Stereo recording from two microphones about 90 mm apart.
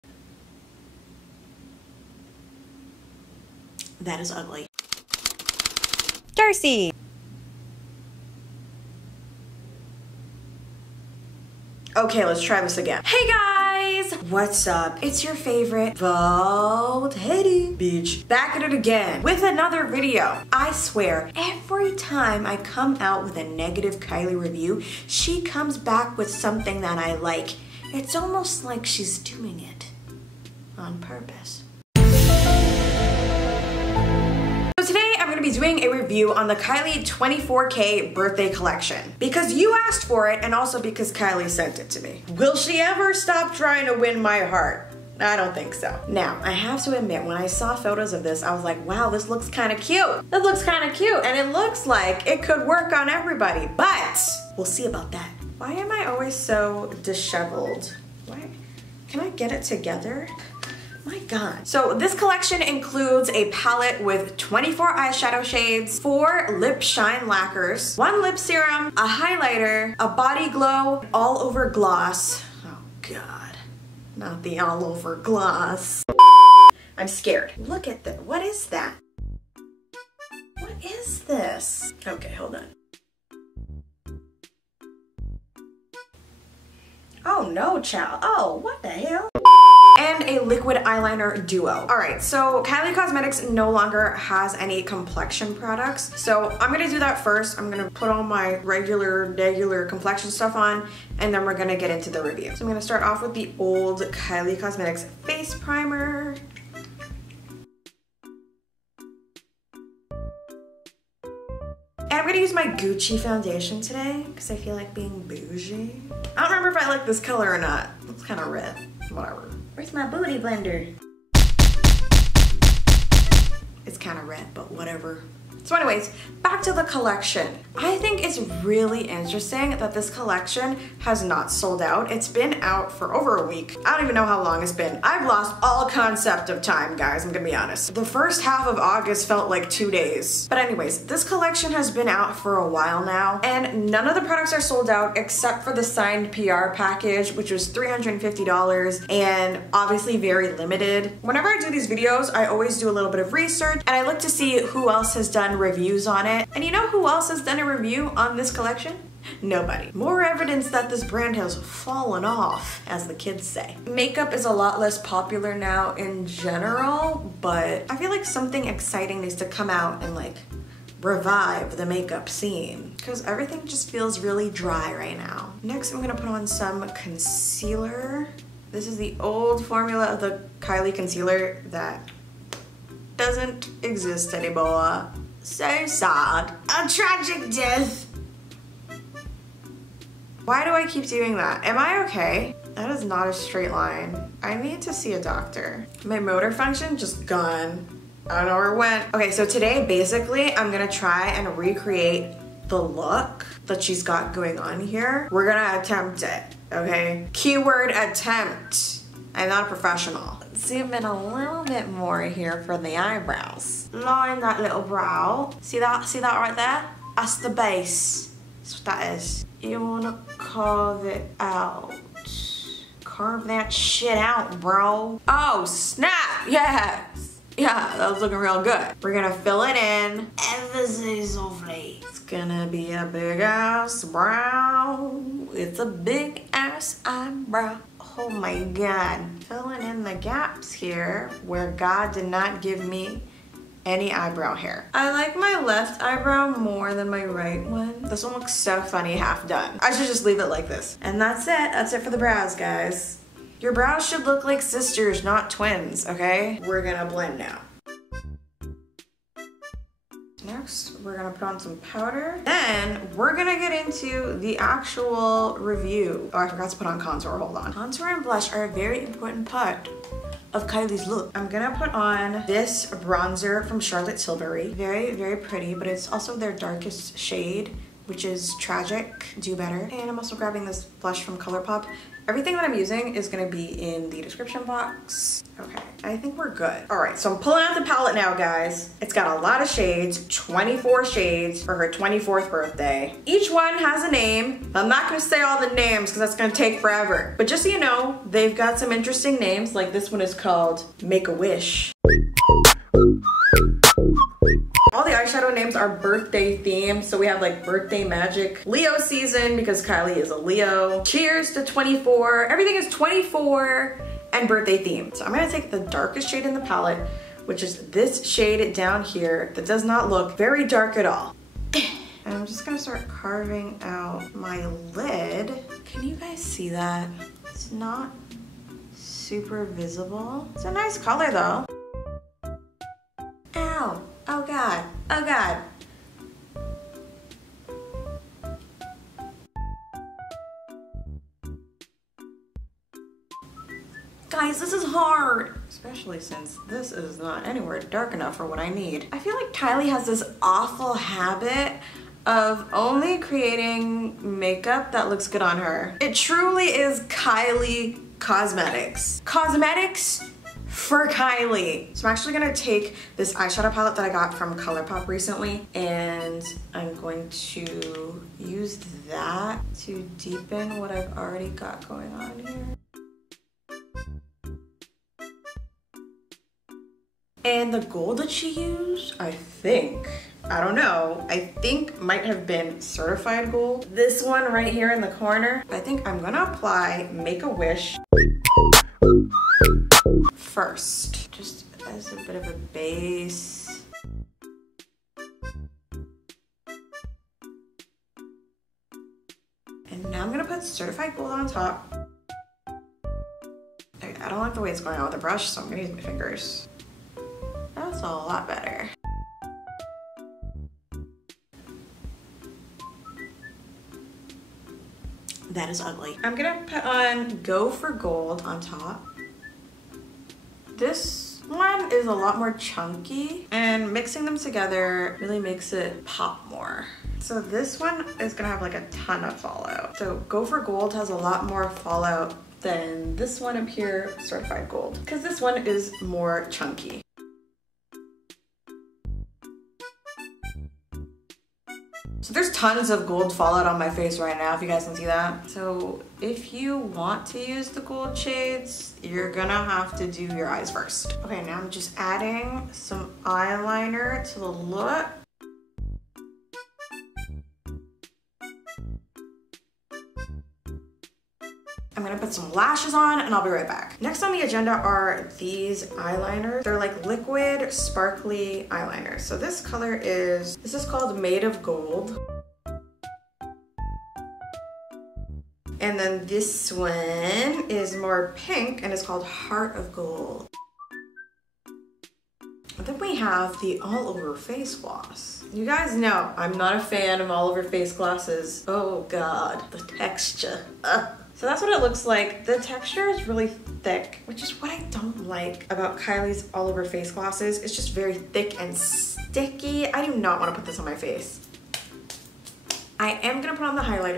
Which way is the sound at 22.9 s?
Centre (ahead or behind).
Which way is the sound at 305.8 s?
5° right (ahead or behind).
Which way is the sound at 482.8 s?
Centre (ahead or behind).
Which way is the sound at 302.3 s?
Centre (ahead or behind).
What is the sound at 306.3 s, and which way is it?
A woman's voice, 15° right (ahead or behind).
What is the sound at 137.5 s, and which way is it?
Speech, centre (ahead or behind).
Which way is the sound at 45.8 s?
5° right (ahead or behind).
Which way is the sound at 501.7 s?
5° left (ahead or behind).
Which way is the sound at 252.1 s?
5° right (ahead or behind).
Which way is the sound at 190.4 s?
5° right (ahead or behind).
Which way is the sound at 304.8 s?
20° right (ahead or behind).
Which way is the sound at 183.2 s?
5° right (ahead or behind).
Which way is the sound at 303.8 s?
Centre (ahead or behind).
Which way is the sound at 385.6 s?
5° right (ahead or behind).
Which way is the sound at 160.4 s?
Centre (ahead or behind).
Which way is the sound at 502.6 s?
Centre (ahead or behind).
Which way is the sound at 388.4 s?
Centre (ahead or behind).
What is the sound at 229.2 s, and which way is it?
A woman's voice, centre (ahead or behind).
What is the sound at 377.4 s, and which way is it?
Speech, 5° right (ahead or behind).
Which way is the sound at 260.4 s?
Centre (ahead or behind).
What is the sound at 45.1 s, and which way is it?
Speech, 5° right (ahead or behind).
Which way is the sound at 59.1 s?
5° right (ahead or behind).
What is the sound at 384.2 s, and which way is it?
A woman's voice, 20° right (ahead or behind).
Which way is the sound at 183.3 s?
5° right (ahead or behind).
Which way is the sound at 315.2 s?
5° right (ahead or behind).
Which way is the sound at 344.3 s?
5° right (ahead or behind).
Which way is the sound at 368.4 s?
5° right (ahead or behind).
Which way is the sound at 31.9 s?
Centre (ahead or behind).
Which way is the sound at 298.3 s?
10° right (ahead or behind).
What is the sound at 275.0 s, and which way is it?
A woman's voice, centre (ahead or behind).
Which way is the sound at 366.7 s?
Centre (ahead or behind).